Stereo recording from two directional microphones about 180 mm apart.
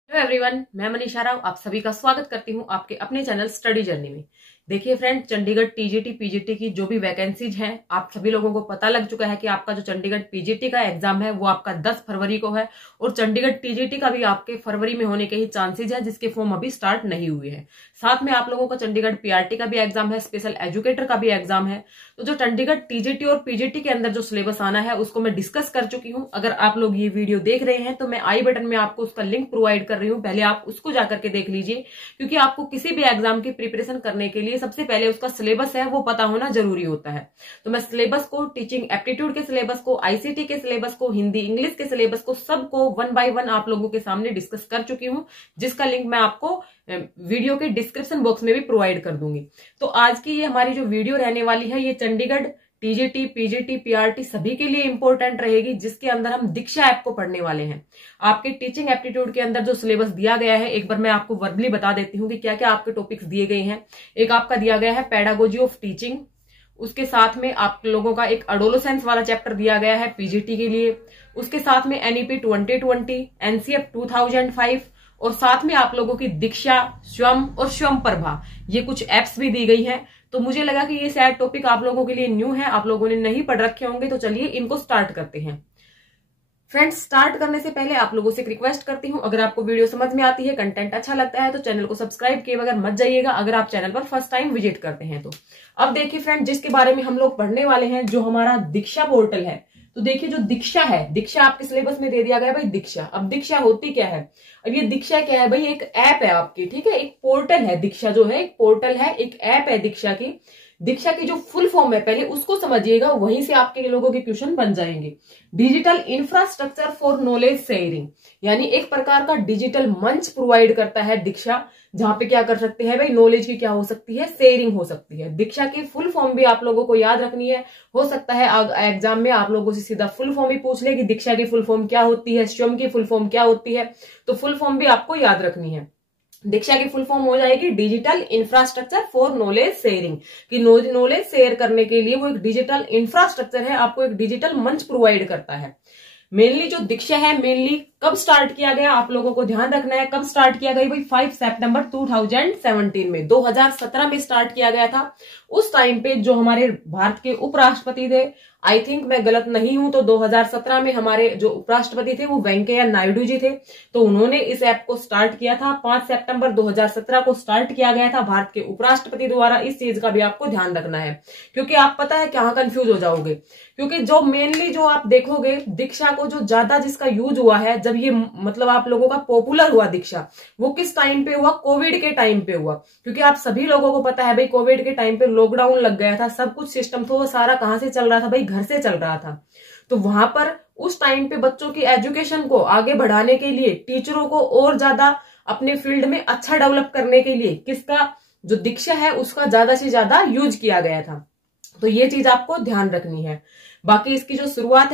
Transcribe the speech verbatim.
Hello everyone, मैं मनीषा राव आप सभी का स्वागत करती हूं आपके अपने चैनल स्टडी जर्नी में। देखिए फ्रेंड, चंडीगढ़ टीजीटी पीजीटी की जो भी वैकेंसीज हैं, आप सभी लोगों को पता लग चुका है कि आपका जो चंडीगढ़ पीजीटी का एग्जाम है वो आपका दस फरवरी को है और चंडीगढ़ टीजीटी का भी आपके फरवरी में होने के ही चांसेज है, जिसके फॉर्म अभी स्टार्ट नहीं हुए हैं। साथ में आप लोगों का चंडीगढ़ पीआरटी का भी एग्जाम है, स्पेशल एजुकेटर का भी एग्जाम है। तो जो चंडीगढ़ टीजीटी और पीजीटी के अंदर जो सिलेबस आना है उसको मैं डिस्कस कर चुकी हूँ। अगर आप लोग ये वीडियो देख रहे हैं तो मैं आई बटन में आपको उसका लिंक प्रोवाइड कर रही हूँ, पहले आप उसको जाकर के देख लीजिए, क्योंकि आपको किसी भी एग्जाम की प्रिपरेशन करने के लिए सबसे पहले उसका सिलेबस है वो पता होना जरूरी होता है। तो मैं सिलेबस को, टीचिंग एप्टीट्यूड के सिलेबस को, आईसीटी के सिलेबस को, हिंदी इंग्लिश के सिलेबस को, सबको वन बाय वन आप लोगों के सामने डिस्कस कर चुकी हूं, जिसका लिंक मैं आपको वीडियो के डिस्क्रिप्शन बॉक्स में भी प्रोवाइड कर दूंगी। तो आज की ये हमारी जो वीडियो रहने वाली है ये चंडीगढ़ टीजीटी, पीजीटी, पीआरटी सभी के लिए इंपॉर्टेंट रहेगी, जिसके अंदर हम दीक्षा ऐप को पढ़ने वाले हैं। आपके टीचिंग एप्टीट्यूड के अंदर जो सिलेबस दिया गया है, एक बार मैं आपको वर्बली बता देती हूँ कि क्या क्या आपके टॉपिक्स दिए गए हैं। एक आपका दिया गया है पेडागोजी ऑफ टीचिंग, उसके साथ में आप लोगों का एक एडोलेसेंस वाला चैप्टर दिया गया है पीजीटी के लिए, उसके साथ में NEP twenty twenty, NCF two thousand five और साथ में आप लोगों की दीक्षा, स्वयं और स्वयं प्रभा, ये कुछ एप्स भी दी गई हैं। तो मुझे लगा कि ये शायद टॉपिक आप लोगों के लिए न्यू है, आप लोगों ने नहीं पढ़ रखे होंगे, तो चलिए इनको स्टार्ट करते हैं। फ्रेंड्स, स्टार्ट करने से पहले आप लोगों से एक रिक्वेस्ट करती हूँ, अगर आपको वीडियो समझ में आती है, कंटेंट अच्छा लगता है तो चैनल को सब्सक्राइब किए बगैर मत जाइएगा, अगर आप चैनल पर फर्स्ट टाइम विजिट करते हैं तो। अब देखिए फ्रेंड, जिसके बारे में हम लोग पढ़ने वाले हैं, जो हमारा दीक्षा पोर्टल है। तो देखिए जो दीक्षा है, दीक्षा आपके सिलेबस में दे दिया गया है भाई दीक्षा। अब दीक्षा होती क्या है? अब ये दीक्षा क्या है भाई? एक ऐप है आपकी, ठीक है, एक पोर्टल है। दीक्षा जो है एक पोर्टल है, एक ऐप है दीक्षा की। दीक्षा की जो फुल फॉर्म है पहले उसको समझिएगा, वहीं से आपके लोगों के क्वेश्चन बन जाएंगे। Digital infrastructure for knowledge sharing, यानी एक प्रकार का डिजिटल मंच प्रोवाइड करता है दीक्षा, जहां पे क्या कर सकते हैं भाई, नॉलेज की क्या हो सकती है, शेयरिंग हो सकती है। दीक्षा की फुल फॉर्म भी आप लोगों को याद रखनी है, हो सकता है एग्जाम में आप लोगों से सीधा फुल फॉर्म ही पूछ ले कि दीक्षा की फुल फॉर्म क्या होती है, स्वयं की फुल फॉर्म क्या होती है, तो फुल फॉर्म भी आपको याद रखनी है। दीक्षा की फुल फॉर्म हो जाएगी digital infrastructure for knowledge sharing, कि नॉलेज शेयर करने के लिए वो एक डिजिटल इंफ्रास्ट्रक्चर है, आपको एक डिजिटल मंच प्रोवाइड करता है। मेनली जो दीक्षा है, मेनली कब स्टार्ट किया गया आप लोगों को ध्यान रखना है। कब स्टार्ट किया गया भाई? पाँच सितंबर दो हज़ार सत्रह में, दो हज़ार सत्रह में स्टार्ट किया गया था। उस टाइम पे जो हमारे भारत के उपराष्ट्रपति थे, आई थिंक मैं गलत नहीं हूं तो दो हज़ार सत्रह में हमारे जो उपराष्ट्रपति थे वो वेंकैया नायडू जी थे, तो उन्होंने इस ऐप को स्टार्ट किया था। पांच सितंबर दो हज़ार सत्रह को स्टार्ट किया गया था भारत के उपराष्ट्रपति द्वारा। इस चीज का भी आपको ध्यान रखना है, क्योंकि आप पता है क्या कंफ्यूज हो जाओगे, क्योंकि जो मेनली जो आप देखोगे दीक्षा को जो ज्यादा जिसका यूज हुआ है, जब ये मतलब आप लोगों का पॉपुलर हुआ दीक्षा, वो किस टाइम पे हुआ? कोविड के टाइम पे हुआ। क्योंकि आप सभी लोगों को पता है भाई कोविड के टाइम पे लॉकडाउन लग गया था, सब कुछ सिस्टम था वो सारा कहां से चल रहा था भाई? घर से चल रहा था। तो वहां पर उस टाइम पे बच्चों की एजुकेशन को आगे बढ़ाने के लिए, टीचरों को और ज्यादा अपने फील्ड में अच्छा डेवलप करने के लिए किसका, जो दीक्षा है उसका ज्यादा से ज्यादा यूज किया गया था। तो ये चीज आपको ध्यान रखनी है। बाकी इसकी जो शुरुआत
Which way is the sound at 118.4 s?
20° left (ahead or behind).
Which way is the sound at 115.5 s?
10° left (ahead or behind).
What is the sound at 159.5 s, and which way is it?
A woman's voice, 15° left (ahead or behind).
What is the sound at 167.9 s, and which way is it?
A woman's voice, 20° left (ahead or behind).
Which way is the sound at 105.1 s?
25° left (ahead or behind).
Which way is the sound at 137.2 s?
20° left (ahead or behind).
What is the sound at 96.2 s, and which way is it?
A woman's voice, 20° left (ahead or behind).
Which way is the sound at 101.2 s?
20° left (ahead or behind).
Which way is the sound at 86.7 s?
15° left (ahead or behind).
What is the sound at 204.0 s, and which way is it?
A woman's voice, 20° left (ahead or behind).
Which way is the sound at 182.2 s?
15° left (ahead or behind).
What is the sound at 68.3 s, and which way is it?
A woman's voice, 10° left (ahead or behind).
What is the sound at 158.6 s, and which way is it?
Speech, 20° left (ahead or behind).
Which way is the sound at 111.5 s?
25° left (ahead or behind).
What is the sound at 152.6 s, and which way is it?
A woman's voice, 20° left (ahead or behind).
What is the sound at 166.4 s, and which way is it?
A woman's voice, 20° left (ahead or behind).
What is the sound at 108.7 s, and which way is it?
A woman's voice, 25° left (ahead or behind).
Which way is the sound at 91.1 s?
15° left (ahead or behind).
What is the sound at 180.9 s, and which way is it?
Speech, 15° left (ahead or behind).